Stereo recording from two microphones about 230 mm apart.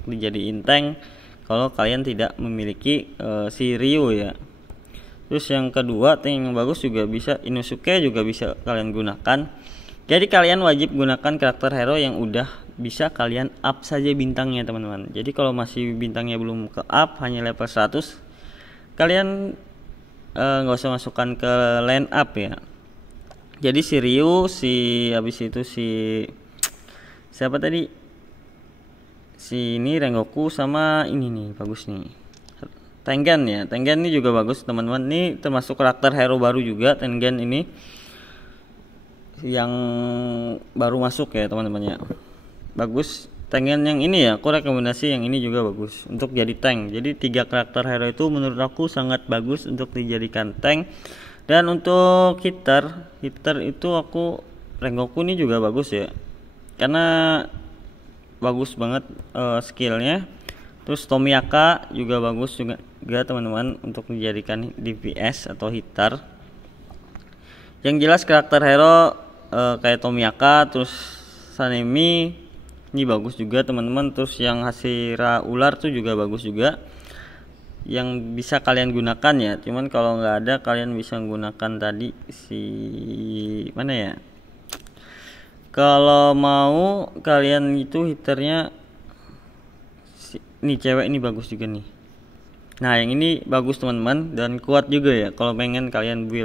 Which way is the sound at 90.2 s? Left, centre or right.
Centre.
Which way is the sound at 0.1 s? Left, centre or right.
Centre.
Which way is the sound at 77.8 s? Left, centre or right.
Centre.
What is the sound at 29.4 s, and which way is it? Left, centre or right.
Speech, centre.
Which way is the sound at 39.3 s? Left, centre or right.
Centre.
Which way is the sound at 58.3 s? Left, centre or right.
Centre.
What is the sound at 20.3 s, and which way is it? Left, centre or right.
Speech, centre.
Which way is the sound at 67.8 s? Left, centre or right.
Centre.